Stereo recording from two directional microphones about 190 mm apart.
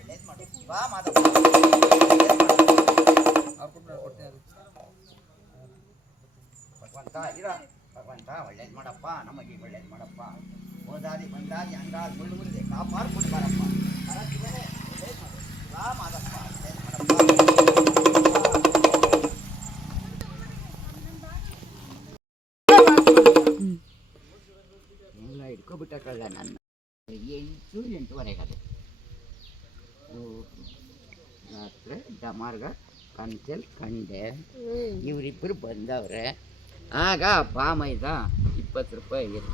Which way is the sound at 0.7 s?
10° right (ahead or behind).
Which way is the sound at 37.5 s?
5° left (ahead or behind).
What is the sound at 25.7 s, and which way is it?
Speech, 10° left (ahead or behind).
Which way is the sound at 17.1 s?
Centre (ahead or behind).